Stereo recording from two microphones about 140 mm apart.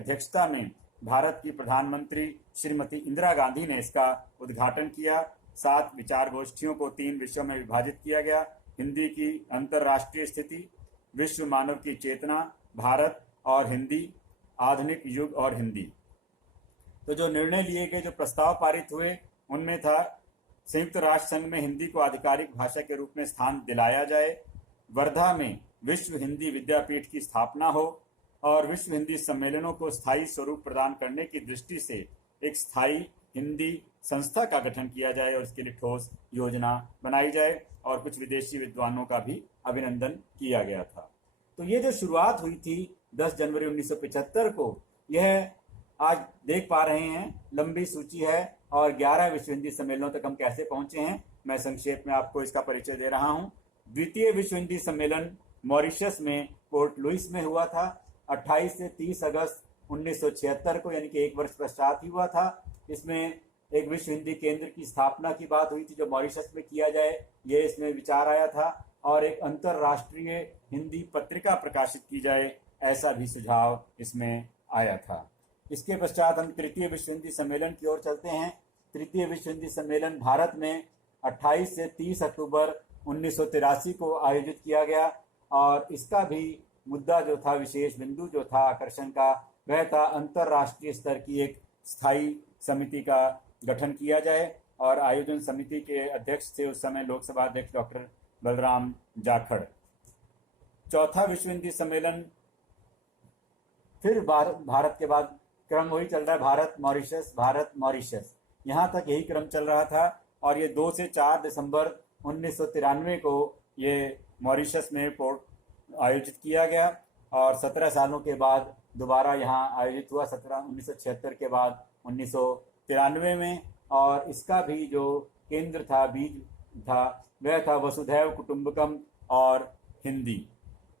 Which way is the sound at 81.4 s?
20° left (ahead or behind).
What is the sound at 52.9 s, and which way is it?
Speech, 45° left (ahead or behind).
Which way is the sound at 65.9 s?
40° left (ahead or behind).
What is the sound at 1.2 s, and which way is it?
Speech, 50° left (ahead or behind).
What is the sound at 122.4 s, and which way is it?
Speech, 50° left (ahead or behind).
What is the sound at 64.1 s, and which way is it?
Speech, 30° left (ahead or behind).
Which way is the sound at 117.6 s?
55° left (ahead or behind).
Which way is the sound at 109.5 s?
50° left (ahead or behind).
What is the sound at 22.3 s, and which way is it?
Speech, 50° left (ahead or behind).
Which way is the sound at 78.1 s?
20° left (ahead or behind).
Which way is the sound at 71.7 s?
55° left (ahead or behind).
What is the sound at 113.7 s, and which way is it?
Speech, 50° left (ahead or behind).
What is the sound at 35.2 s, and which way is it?
Speech, 50° left (ahead or behind).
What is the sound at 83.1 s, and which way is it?
Speech, 40° left (ahead or behind).